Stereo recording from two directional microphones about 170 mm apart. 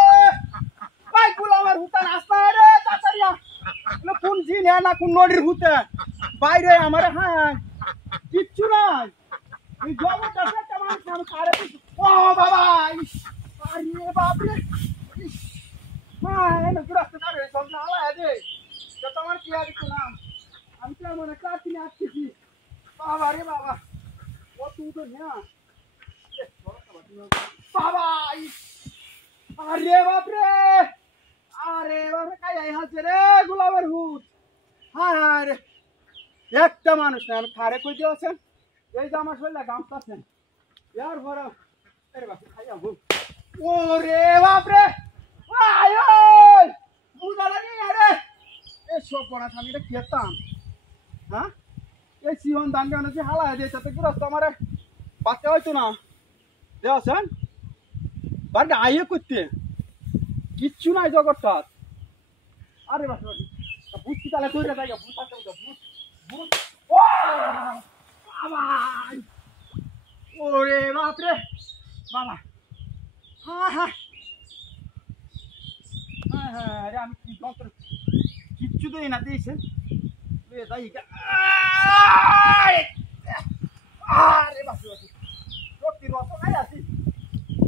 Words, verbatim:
বাইকগুলো আমার হুতান আসনা রে চাচারিয়া কোন জিন না কোন নদীর হুতে বাইরে আমার হ্যাঁ কিচ্ছু নাই এই জগৎটা একটা মানুষ আমি কারে ও বাবা আরে বাপরে হ্যাঁ এনে ঘুরাতে যাবে সব না আলা দে তো তোমার কি আর কিছু না আমি তো মনে কাটি না আসছি বাবা রে বাবা ও তুই তো না বাবা আরে বাপরে আরে বাবা কাই আই হাসে রে গোলামের হুত হায় রে একটা মানুষ না আমি খারে কই দিয়েছেন এই যে আমার শরীরে গামছাছেন ইয়ার ভরা আরে বাপ খাইয়া গো ওরে বাপরে আয় ওই বুঝালা নি আরে এ সব পড়া আমি রে খেতাম হ্যাঁ এই সিহন দান গান যে হালা দে তাতে কি রাস্তা আমারে বাচ্চা হইতো না দেওছেন বাড়ি আইয়ে করতে কিচ্ছু নাই জগৎটা আরে বাপ বুঝছি তাহলে ধরে যাই ভূত আছে ভূত ভূত ও বাবা ওরে বাপরে বাবা হ্যাঁ হ্যাঁ হ্যাঁ হ্যাঁ আরে আমি কি যন্ত্র কিচ্ছু তো না দিয়েছেন তাই আরে বাপ সত্যি রত নাই আছি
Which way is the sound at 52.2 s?
20° right (ahead or behind).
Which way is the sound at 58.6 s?
30° right (ahead or behind).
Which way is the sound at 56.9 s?
30° right (ahead or behind).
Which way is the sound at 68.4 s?
5° left (ahead or behind).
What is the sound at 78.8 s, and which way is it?
Speech, centre (ahead or behind).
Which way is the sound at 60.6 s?
30° right (ahead or behind).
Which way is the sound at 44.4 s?
10° right (ahead or behind).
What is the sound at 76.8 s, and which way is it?
Speech, 5° left (ahead or behind).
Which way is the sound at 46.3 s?
10° right (ahead or behind).